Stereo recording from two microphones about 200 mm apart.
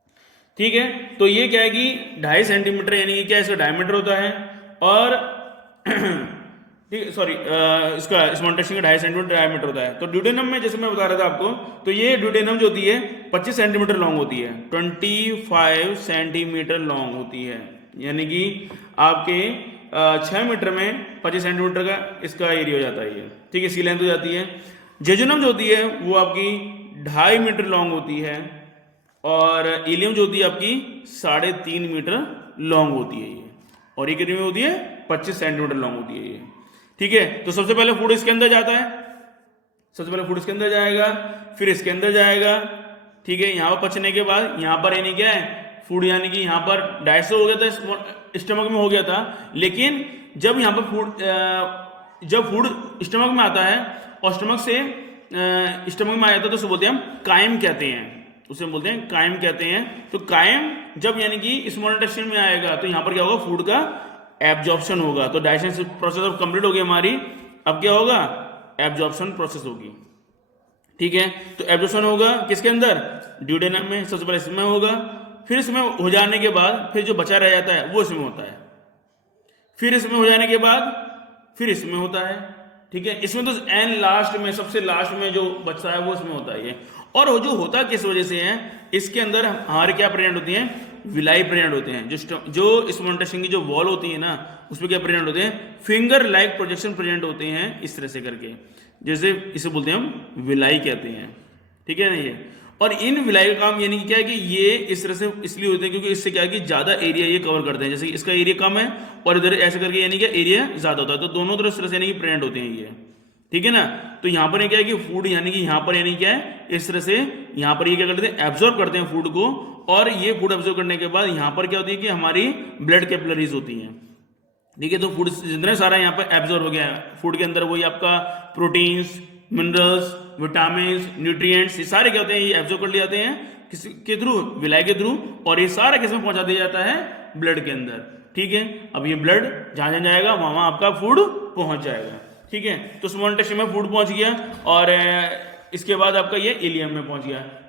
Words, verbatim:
ठीक है। तो ये क्या है कि ढाई सेंटीमीटर यानी कि क्या इसका डायमीटर होता है, और ठीक है सॉरी इसका स्मॉल इंटेस्टाइन का ढाई सेंटीमीटर डायमीटर होता है। तो ड्यूडेनम में जैसे मैं बता रहा था आपको, तो ये ड्यूडेनम जो होती है पच्चीस सेंटीमीटर लॉन्ग होती है, पच्चीस सेंटीमीटर लॉन्ग होती है, यानी कि आपके छः मीटर में पच्चीस सेंटीमीटर का इसका एरिया हो जाता है ये, ठीक है, इसकी लेंथ हो जाती है। जेजुनम जो होती है वो आपकी ढाई मीटर लॉन्ग होती है, और इलियम जो होती है आपकी साढ़े तीन मीटर लॉन्ग होती है ये, और ये कितनी होती है पच्चीस सेंटीमीटर लॉन्ग होती है ये, ठीक है। तो सबसे पहले फूड इसके अंदर जाता है, सबसे पहले फूड इसके अंदर जाएगा, फिर इसके अंदर जाएगा, ठीक है। यहाँ पर पचने के बाद यहाँ पर यानी क्या है फूड, यानी कि यहाँ पर डाइजेस्ट हो गया था, स्टमक में हो गया था, लेकिन जब यहाँ पर फूड जब फूड स्टमक में आता है और स्टमक से स्टमक में आ जाता है तो उसे बोलते हैं हम कायम कहते हैं, उसे बोलते हैं कायम कहते हैं। तो कायम जब यानी कि स्मॉल इंटेस्टाइन में आएगा तो यहाँ पर क्या होगा फूड का एब्जॉर्प्शन होगा। तो डाइजेशन प्रोसेस अब कंप्लीट हो गई हमारी, अब क्या होगा एब्जॉर्प्शन प्रोसेस होगी, ठीक है। तो एब्जॉर्प्शन होगा किसके अंदर, ड्यूडेनम में, सबसे पहले इसमें होगा, फिर इसमें हो जाने के बाद फिर जो बचा रह जाता है वो इसमें होता है, फिर इसमें हो जाने के बाद फिर इसमें होता है, ठीक है। इसमें तो एंड लास्ट में सबसे लास्ट में जो बचता है वो इसमें होता है ये। और वो जो होता किस वजह से है, इसके अंदर हमारे क्या प्रेजेंट होती हैं, विलाई प्रेजेंट होते हैं। जो जो स्मॉल इंटेस्टाइन की जो वॉल होती है ना उसमें क्या प्रेजेंट होते हैं, फिंगर लाइक प्रोजेक्शन प्रेजेंट होते हैं इस तरह से करके, जैसे इसे बोलते हैं हम विलाई कहते हैं, ठीक है ना ये। और इन विलाई का काम यानी कि क्या है कि ये इस तरह से इसलिए होते हैं क्योंकि इससे क्या है कि ज्यादा एरिया ये कवर करते हैं, जैसे इसका एरिया कम है और इधर ऐसे करके यानी कि एरिया ज्यादा होता है, तो दोनों तरफ इस तरह से यानी कि प्रेजेंट होते हैं ये, ठीक है ना। तो यहाँ पर क्या है कि फूड यानी कि यहाँ पर यानी क्या है इस तरह से यहाँ पर ये क्या करते हैं एब्जॉर्ब करते हैं फूड को, और ये फूड एब्जॉर्ब करने के बाद यहाँ पर क्या होती है कि हमारी ब्लड कैपिलरीज होती हैं, ठीक है। तो फूड जितना सारा यहाँ पर एब्जॉर्ब हो गया है फूड के अंदर, वही आपका प्रोटीन्स, मिनरल्स, विटामिन, न्यूट्रिएंट्स, ये सारे क्या होते हैं ये एब्जॉर्ब कर लिए जाते हैं किस के थ्रू, विलाई के थ्रू, और ये सारा किस में पहुंचा दिया जाता है ब्लड के अंदर, ठीक है। अब ये ब्लड जहां जहां जाएगा वहां वहां आपका फूड पहुंच जाएगा, ठीक है। तो स्मॉल इंटेस्टाइन में फूड पहुंच गया और इसके बाद आपका ये इलियम में पहुंच गया।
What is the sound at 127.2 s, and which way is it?
A man's voice, 40° left (ahead or behind).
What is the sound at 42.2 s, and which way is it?
A man's voice, 45° left (ahead or behind).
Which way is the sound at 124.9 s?
45° left (ahead or behind).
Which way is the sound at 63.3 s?
40° left (ahead or behind).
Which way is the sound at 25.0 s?
50° left (ahead or behind).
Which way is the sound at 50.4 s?
45° left (ahead or behind).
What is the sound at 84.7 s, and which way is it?
A man's voice, 60° left (ahead or behind).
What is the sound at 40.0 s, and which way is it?
A man's voice, 55° left (ahead or behind).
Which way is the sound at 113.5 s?
45° left (ahead or behind).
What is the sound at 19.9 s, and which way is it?
Speech, 65° left (ahead or behind).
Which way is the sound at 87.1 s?
45° left (ahead or behind).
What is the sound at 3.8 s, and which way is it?
A man's voice, 70° left (ahead or behind).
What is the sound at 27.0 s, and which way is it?
A man's voice, 45° left (ahead or behind).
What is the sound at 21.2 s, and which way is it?
A man's voice, 55° left (ahead or behind).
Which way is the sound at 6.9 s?
50° left (ahead or behind).